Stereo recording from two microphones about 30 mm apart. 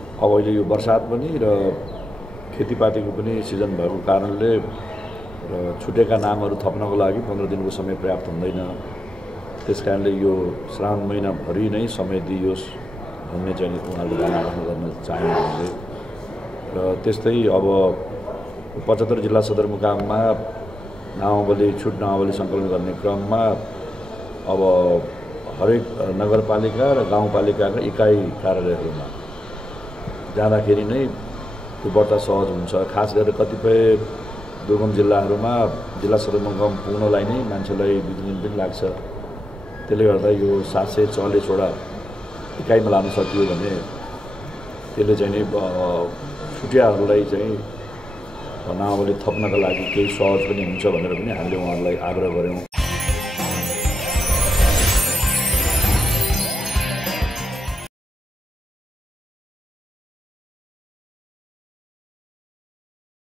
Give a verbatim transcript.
अब अहिले यो बर्सात पनि र खेतीपातीको पनि सिजन भएको कारणले र छुटेका नामहरू थप्नको लागि पन्ध्र दिनको समय पर्याप्त हुँदैन। त्यसकारणले यो श्रावण महिनाभरि नै समय दिइयोस् भन्ने चाहिँ उहाँहरूले आग्रह गर्न चाहनुहुन्छ। र त्यस्तै अब पचहत्तर जिल्ला सदरमुकाममा नामावली छुट नामावली सङ्कलन गर्ने क्रममा अब हरेक नगरपालिका र गाउँपालिकाका इकाइ कार्यालयहरूमा जाँदाखेरि नै त्यो बढ्ता सहज हुन्छ। खास गरेर कतिपय दुर्गम जिल्लाहरूमा जिल्ला सदरमुकाम पुग्नलाई नै मान्छेलाई दुई तिन दिन पनि लाग्छ। त्यसले गर्दा यो सात सय चालिसवटा इकाइमा लान सकियो भने त्यसले चाहिँ नि छुटियाहरूलाई चाहिँ नामावली थप्नका लागि केही सहज पनि हुन्छ भनेर पनि हामीले उहाँहरूलाई आग्रह गऱ्यौँ।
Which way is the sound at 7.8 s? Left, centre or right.
Left.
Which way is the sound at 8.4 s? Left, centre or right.
Left.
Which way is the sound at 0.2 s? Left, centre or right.
Left.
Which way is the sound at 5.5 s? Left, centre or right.
Left.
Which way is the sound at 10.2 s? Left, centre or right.
Left.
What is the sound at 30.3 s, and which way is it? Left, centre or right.
A man's voice, left.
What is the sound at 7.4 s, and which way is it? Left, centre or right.
A man's voice, left.